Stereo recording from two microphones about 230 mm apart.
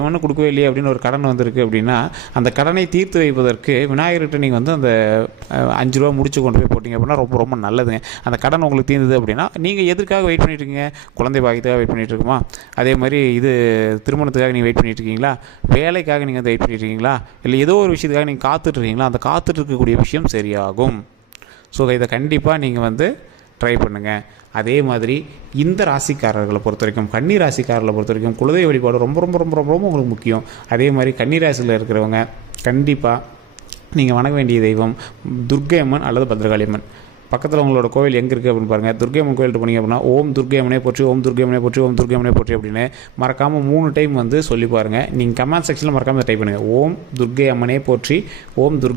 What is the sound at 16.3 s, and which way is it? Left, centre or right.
Speech, right.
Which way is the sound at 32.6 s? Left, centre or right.
Right.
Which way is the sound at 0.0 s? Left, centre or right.
Right.